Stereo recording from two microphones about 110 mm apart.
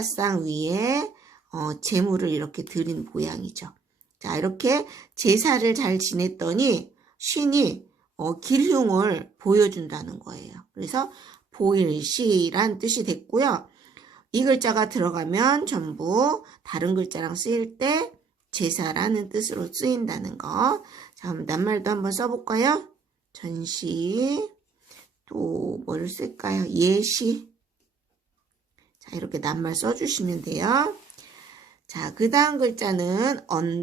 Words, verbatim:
상 위에 어, 재물을 이렇게 드린 모양이죠. 자, 이렇게 제사를 잘 지냈더니 신이 어, 길흉을 보여준다는 거예요. 그래서 보일시란 뜻이 됐고요. 이 글자가 들어가면 전부 다른 글자랑 쓰일 때 제사라는 뜻으로 쓰인다는 거. 자, 그럼 낱말도 한번 써볼까요? 전시, 또 뭘 쓸까요? 예시. 자, 이렇게 낱말 써주시면 돼요. 자, 그 다음 글자는 언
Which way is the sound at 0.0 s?
30° right (ahead or behind).